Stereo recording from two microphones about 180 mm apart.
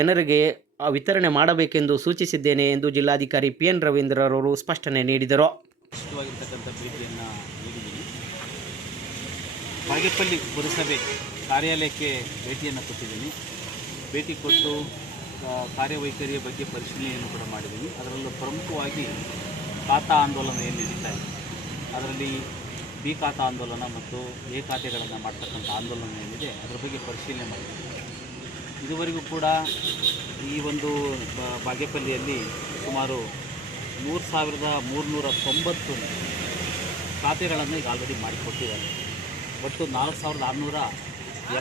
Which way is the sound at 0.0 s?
15° right (ahead or behind).